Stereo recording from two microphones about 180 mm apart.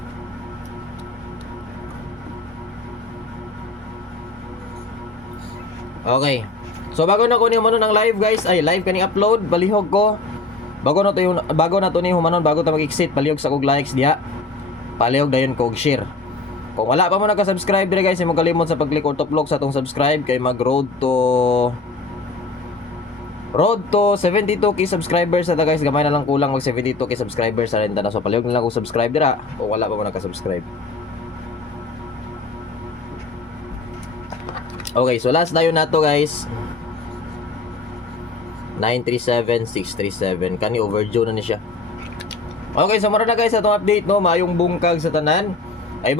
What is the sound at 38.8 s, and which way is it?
Speech, 35° left (ahead or behind).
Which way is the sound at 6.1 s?
35° left (ahead or behind).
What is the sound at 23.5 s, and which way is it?
Speech, 30° left (ahead or behind).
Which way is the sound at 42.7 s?
35° left (ahead or behind).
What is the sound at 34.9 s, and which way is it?
Speech, 35° left (ahead or behind).